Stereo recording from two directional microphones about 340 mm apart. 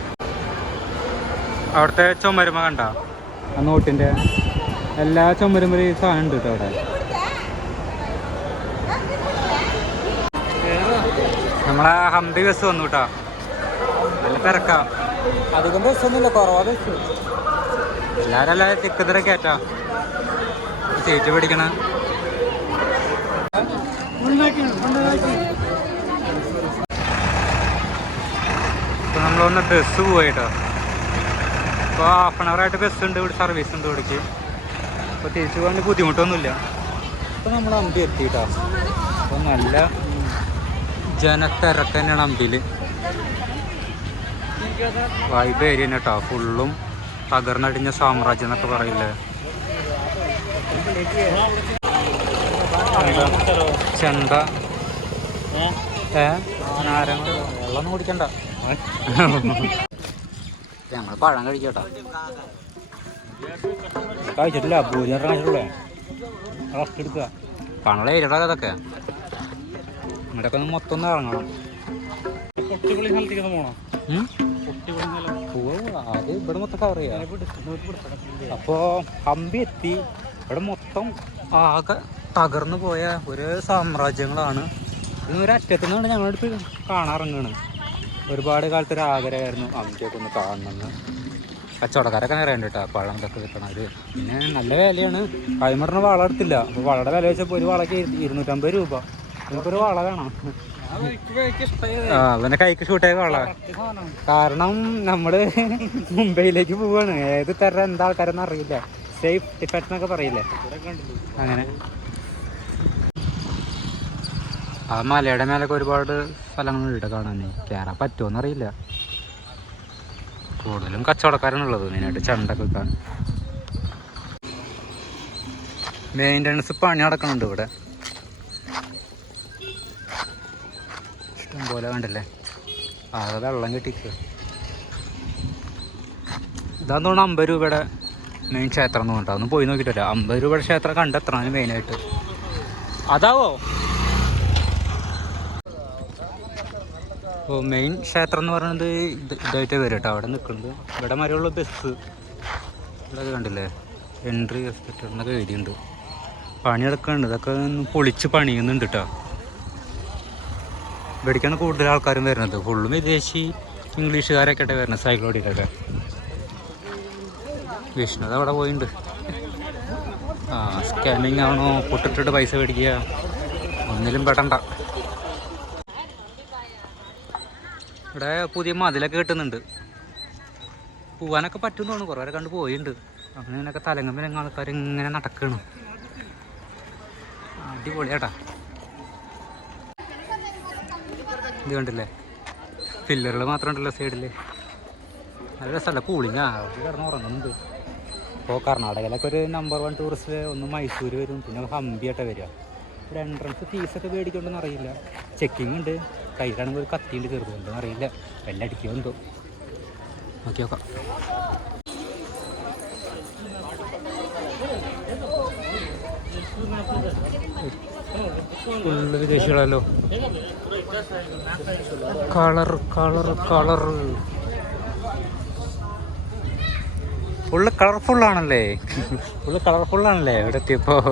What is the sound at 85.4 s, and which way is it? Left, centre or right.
A man's voice, left.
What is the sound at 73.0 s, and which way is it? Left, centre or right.
A man's voice, left.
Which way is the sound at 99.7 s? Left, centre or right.
Centre.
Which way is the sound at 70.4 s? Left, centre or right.
Left.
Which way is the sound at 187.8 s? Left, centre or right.
Centre.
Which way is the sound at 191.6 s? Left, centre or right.
Centre.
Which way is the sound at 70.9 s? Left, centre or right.
Centre.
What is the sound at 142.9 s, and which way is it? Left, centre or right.
Vehicle, centre.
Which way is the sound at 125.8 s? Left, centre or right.
Centre.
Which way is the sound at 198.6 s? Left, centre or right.
Centre.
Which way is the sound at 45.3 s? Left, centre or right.
Centre.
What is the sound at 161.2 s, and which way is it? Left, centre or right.
Speech, centre.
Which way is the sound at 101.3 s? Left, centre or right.
Centre.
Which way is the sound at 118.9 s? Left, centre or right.
Left.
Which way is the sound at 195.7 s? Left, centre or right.
Centre.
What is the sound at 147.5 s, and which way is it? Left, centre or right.
Speech, centre.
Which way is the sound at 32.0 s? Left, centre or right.
Centre.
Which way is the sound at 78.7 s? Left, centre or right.
Centre.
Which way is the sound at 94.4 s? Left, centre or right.
Left.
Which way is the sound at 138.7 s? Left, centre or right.
Centre.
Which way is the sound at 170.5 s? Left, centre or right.
Centre.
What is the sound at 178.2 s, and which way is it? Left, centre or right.
Speech, centre.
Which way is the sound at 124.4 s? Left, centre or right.
Left.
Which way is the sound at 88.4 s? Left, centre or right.
Centre.